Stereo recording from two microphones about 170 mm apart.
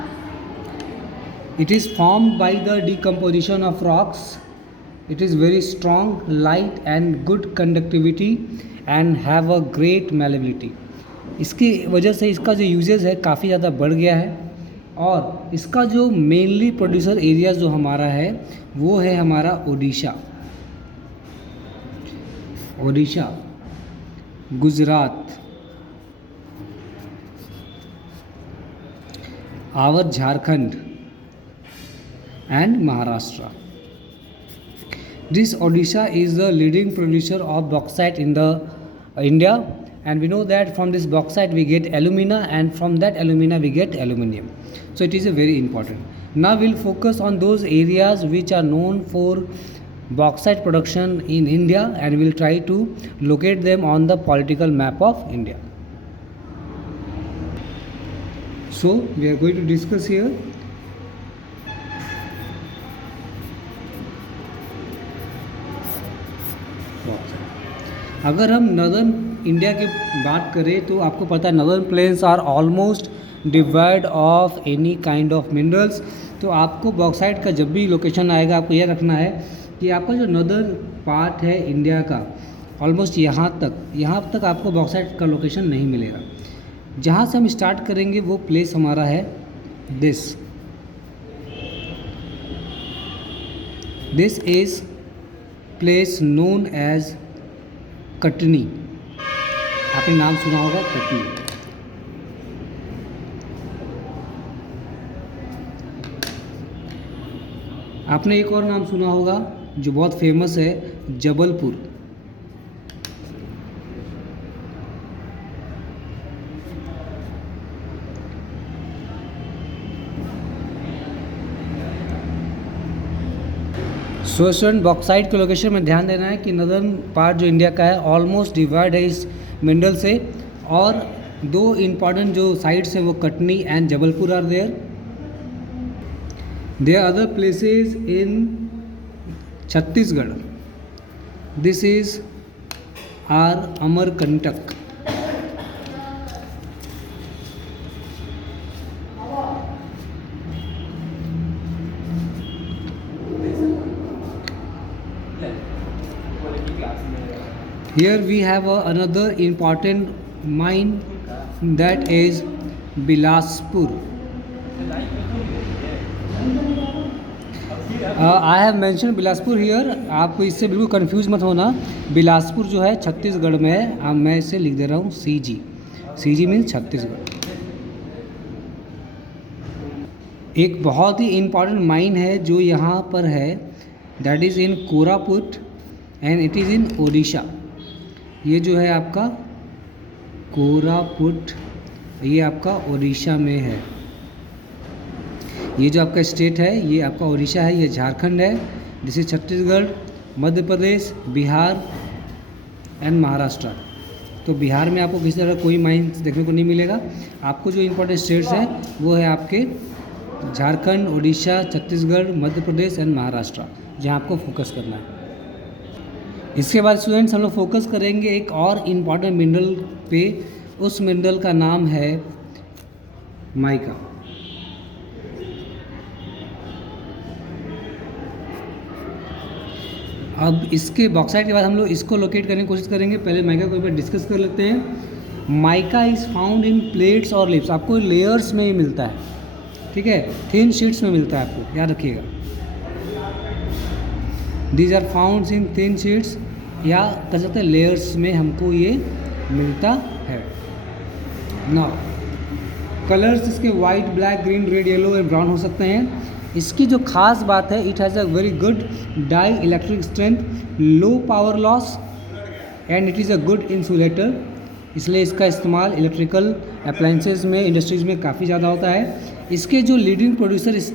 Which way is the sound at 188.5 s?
65° right (ahead or behind).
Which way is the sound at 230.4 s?
60° right (ahead or behind).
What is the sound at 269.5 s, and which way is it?
A man's voice, 35° right (ahead or behind).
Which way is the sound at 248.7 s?
50° right (ahead or behind).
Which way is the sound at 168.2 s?
45° right (ahead or behind).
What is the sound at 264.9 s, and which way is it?
A man's voice, 35° right (ahead or behind).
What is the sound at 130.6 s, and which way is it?
A man's voice, 55° right (ahead or behind).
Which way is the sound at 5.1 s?
75° right (ahead or behind).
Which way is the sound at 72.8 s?
25° right (ahead or behind).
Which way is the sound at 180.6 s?
45° right (ahead or behind).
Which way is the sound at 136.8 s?
60° right (ahead or behind).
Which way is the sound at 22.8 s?
75° right (ahead or behind).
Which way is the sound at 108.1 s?
60° right (ahead or behind).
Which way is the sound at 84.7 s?
60° right (ahead or behind).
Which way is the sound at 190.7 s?
60° right (ahead or behind).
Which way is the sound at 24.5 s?
55° right (ahead or behind).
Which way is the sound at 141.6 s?
60° right (ahead or behind).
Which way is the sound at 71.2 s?
40° right (ahead or behind).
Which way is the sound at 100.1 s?
55° right (ahead or behind).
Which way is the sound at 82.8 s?
50° right (ahead or behind).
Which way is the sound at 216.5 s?
35° right (ahead or behind).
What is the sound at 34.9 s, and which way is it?
A man's voice, 55° right (ahead or behind).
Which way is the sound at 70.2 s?
75° right (ahead or behind).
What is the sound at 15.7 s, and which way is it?
A man's voice, 65° right (ahead or behind).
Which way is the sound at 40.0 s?
55° right (ahead or behind).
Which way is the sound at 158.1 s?
60° right (ahead or behind).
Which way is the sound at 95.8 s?
55° right (ahead or behind).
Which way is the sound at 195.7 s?
60° right (ahead or behind).